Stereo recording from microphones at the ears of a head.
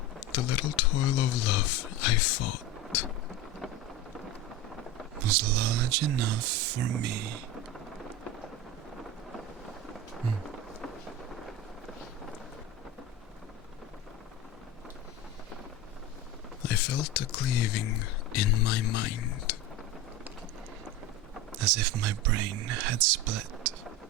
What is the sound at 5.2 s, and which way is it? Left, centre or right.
Speech, right.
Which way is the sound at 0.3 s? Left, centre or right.
Left.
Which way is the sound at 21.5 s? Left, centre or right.
Right.